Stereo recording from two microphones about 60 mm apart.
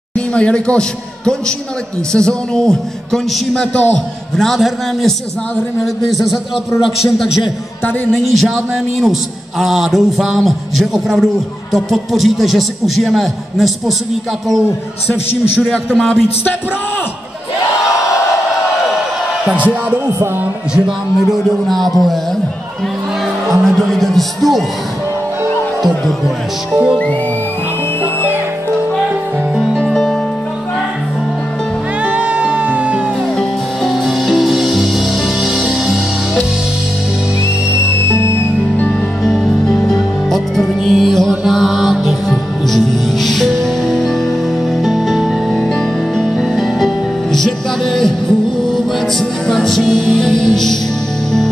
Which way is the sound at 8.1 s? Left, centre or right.
Centre.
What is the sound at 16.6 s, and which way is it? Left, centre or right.
Music, left.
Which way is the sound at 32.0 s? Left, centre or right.
Centre.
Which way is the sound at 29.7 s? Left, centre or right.
Centre.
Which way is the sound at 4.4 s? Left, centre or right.
Centre.